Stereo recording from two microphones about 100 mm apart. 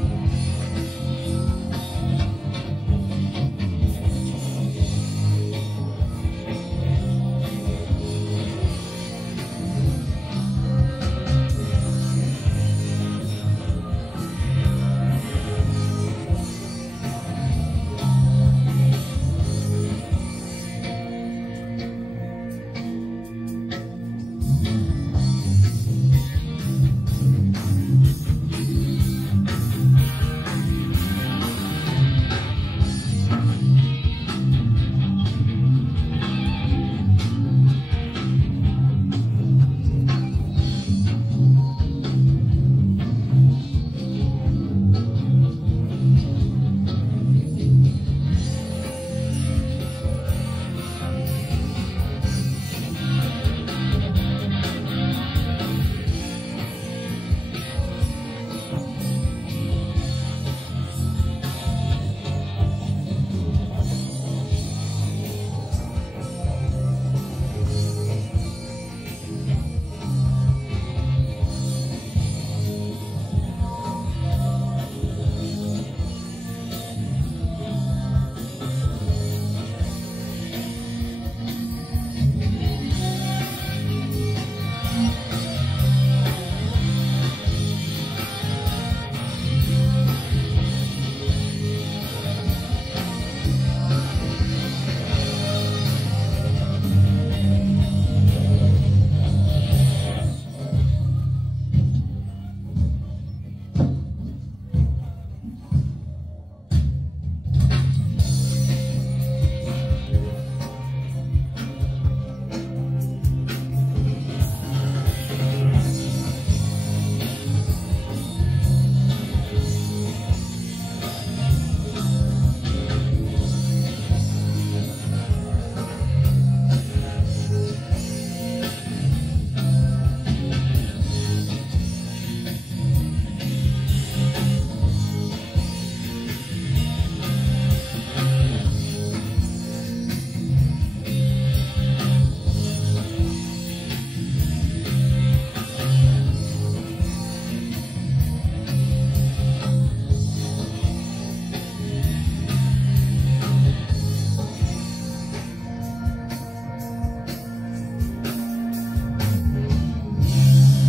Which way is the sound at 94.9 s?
35° right (ahead or behind).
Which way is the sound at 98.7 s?
Centre (ahead or behind).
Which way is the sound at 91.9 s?
50° right (ahead or behind).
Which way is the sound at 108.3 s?
10° right (ahead or behind).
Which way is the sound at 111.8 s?
Centre (ahead or behind).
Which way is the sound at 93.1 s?
5° right (ahead or behind).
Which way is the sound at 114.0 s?
20° right (ahead or behind).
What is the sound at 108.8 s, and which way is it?
Music, 5° left (ahead or behind).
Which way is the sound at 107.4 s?
50° right (ahead or behind).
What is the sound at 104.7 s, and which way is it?
Music, centre (ahead or behind).